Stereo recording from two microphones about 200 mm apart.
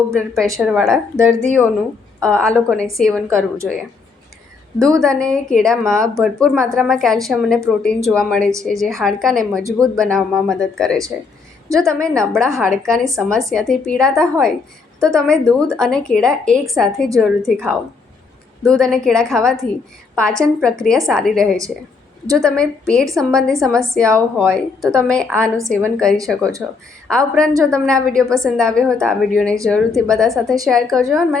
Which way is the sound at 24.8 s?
5° left (ahead or behind).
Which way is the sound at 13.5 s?
Centre (ahead or behind).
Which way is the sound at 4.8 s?
15° right (ahead or behind).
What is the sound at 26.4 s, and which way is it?
A woman's voice, 15° right (ahead or behind).